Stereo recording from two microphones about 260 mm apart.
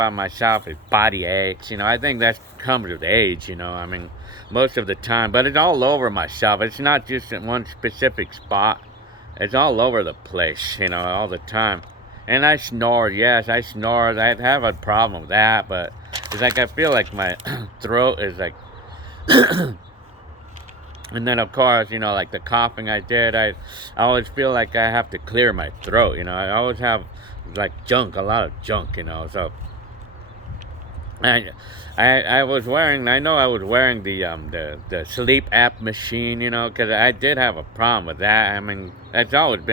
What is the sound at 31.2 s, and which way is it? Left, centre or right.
Speech, centre.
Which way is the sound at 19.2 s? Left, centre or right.
Centre.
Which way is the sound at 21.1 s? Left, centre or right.
Centre.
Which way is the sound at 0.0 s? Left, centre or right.
Centre.